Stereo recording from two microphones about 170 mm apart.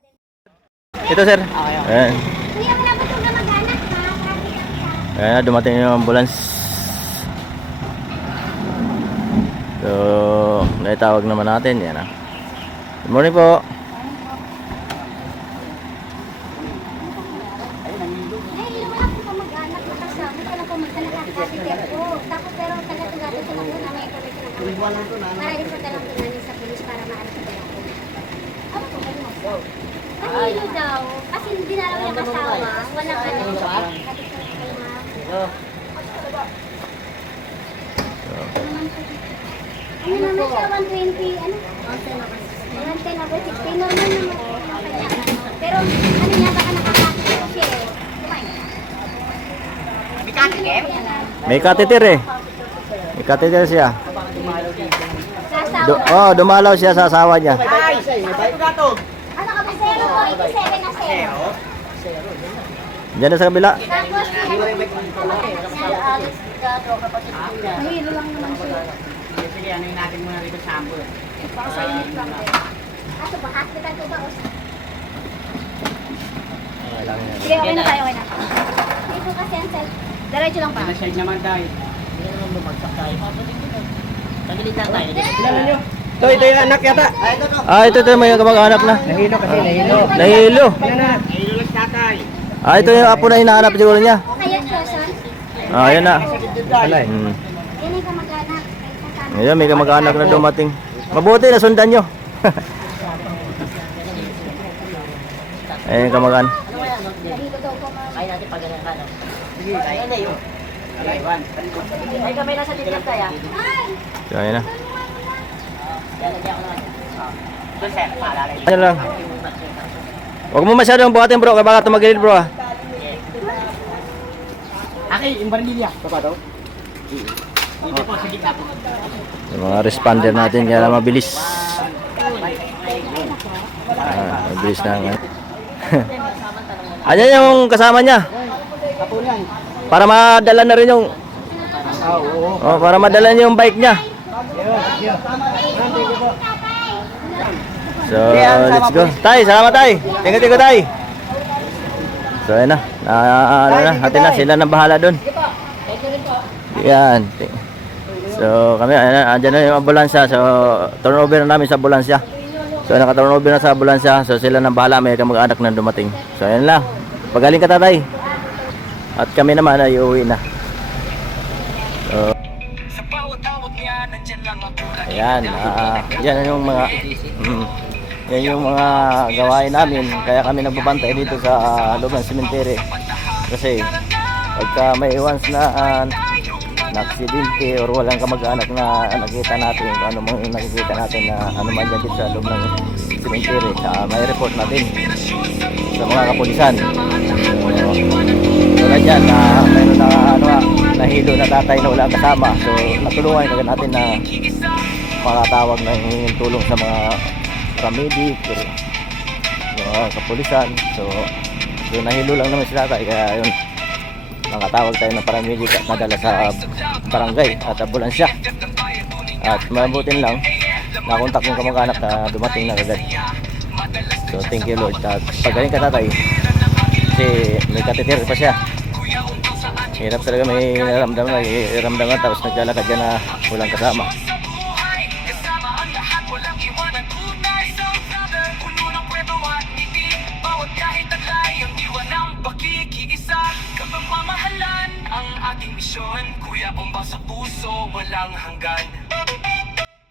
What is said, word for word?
Ito sir. Ayan. Ayan, dumating yung ambulance. So, naitawag naman natin. Yan ah. Good morning po. Tapos pero taga-tugato sa lang na may information na kami. Para rin sa dalawang namin sa pulis para maalis sa dalawang. Ano po kayo mo? Kanino daw? Kasi hindi na lang niya kasawa. Walang ano. Ano naman siya? one twenty? Ano? one ten over sixty. Normal naman. Pero ano niya baka nakakakita ko siya eh. May catheter eh. May catheter siya. Du oh, dumalaw siya sa asawa niya. Ano ka ba? Zero point seven na zero. Diyan na sa kabila. Tapos mahilo lang naman siya. Sige, ano yung natin muna rito sample. Baka sa init lang eh. Ato ba? Hospital ko ba? Sige, okay na tayo. Okay na. Dito kasi ang side. Diretso lang pa. Sa side naman tayo. Hindi naman bumagsak tayo. Tagilid lang tayo. Kilala nyo? Ito, ito yung anak yata. Ah, ito, ito may kamag-anak na. Nahilo kasi, nahilo. Nahilo. Nahilo lang tatay. Ah, ito yung apo na hinahanap siguro niya. Kaya siya, son? Ah, yan na. Hmm. Yan yung kamag-anak. Ayan, may kamag-anak na dumating. Mabuti, nasundan nyo. Ayan, kamag-anak. Nahilo daw po, ma'am. Kaya natin pag-anak ka, no? Sige, kaya na yun. Ay, kamay lang sa dilag tayo. So, ayan na. Ayan lang. Huwag mo masyadong buhatin bro, kaya baka tumagilid bro ah. Okay, yung barnilya. Papa daw? Dito po, sige na po. Yung mga responder natin, kaya lang mabilis. Ah, mabilis na nga. Ayan yung kasama niya. Para madala na rin yung oh, para madala niyo yung bike niya. So, let's go. Tay, salamat tay. Tingnan ko tay. So, ayan na. Na, ano na, atin na sila nang bahala doon. Yan. So, kami andyan na yung ambulansya. So, turnover na namin sa ambulansya. So, naka-turnover na sa ambulansya. So, sila nang bahala, may kamag-anak na dumating. So, ayan lang. Pagaling ka tatay. At kami naman ay uuwi na. So, ayan, uh, yan yung mga mm, yan yung mga gawain namin. Kaya kami nagbabantay dito sa uh, loob ng cemetery. Kasi pagka may once na uh, na-aksidente or walang kamag-anak na nakita natin, ano mang nakikita natin na ano man dyan dito sa loob ng cemetery, uh, may report natin sa mga kapulisan. So, tulad yan, uh, mayroon na ano, nahilo na tatay na wala kasama. So natulungan kagad natin na makatawag ng tulong sa mga paramedic, mga kapulisan. So, so nahilo lang naman si tatay, kaya yun, nakatawag tayo ng paramedic at nadala sa barangay at ambulansya. At mabutin lang, nakontak yung kamag-anak na dumating na kagad. So thank you Lord. At pagaling ka tatay, kasi may catheter pa siya. Hirap talaga, may naramdaman, may naramdaman tapos naglalakad ka na walang kasama. Kuya, umbang sa puso, walang hanggan.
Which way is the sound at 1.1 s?
5° right (ahead or behind).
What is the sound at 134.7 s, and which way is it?
A man's voice, centre (ahead or behind).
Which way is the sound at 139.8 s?
Centre (ahead or behind).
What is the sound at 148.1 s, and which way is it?
Speech, 10° right (ahead or behind).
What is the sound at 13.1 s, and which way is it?
Speech, 5° right (ahead or behind).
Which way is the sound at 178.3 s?
Centre (ahead or behind).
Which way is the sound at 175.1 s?
Centre (ahead or behind).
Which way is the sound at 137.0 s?
Centre (ahead or behind).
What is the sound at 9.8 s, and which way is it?
Speech, 5° right (ahead or behind).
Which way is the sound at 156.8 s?
25° right (ahead or behind).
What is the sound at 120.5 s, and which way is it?
A man's voice, 5° left (ahead or behind).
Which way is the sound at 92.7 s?
10° right (ahead or behind).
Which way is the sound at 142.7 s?
15° right (ahead or behind).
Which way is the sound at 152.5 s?
15° right (ahead or behind).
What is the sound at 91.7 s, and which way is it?
Vehicle, 35° left (ahead or behind).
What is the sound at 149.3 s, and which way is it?
A man's voice, 5° right (ahead or behind).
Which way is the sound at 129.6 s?
5° left (ahead or behind).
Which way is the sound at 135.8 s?
Centre (ahead or behind).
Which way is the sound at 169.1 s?
10° right (ahead or behind).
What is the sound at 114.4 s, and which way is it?
A man's voice, 5° right (ahead or behind).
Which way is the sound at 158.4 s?
10° right (ahead or behind).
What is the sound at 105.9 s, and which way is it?
Speech, 10° right (ahead or behind).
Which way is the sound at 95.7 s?
10° right (ahead or behind).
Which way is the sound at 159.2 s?
5° right (ahead or behind).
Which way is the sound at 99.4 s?
15° right (ahead or behind).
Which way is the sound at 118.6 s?
5° left (ahead or behind).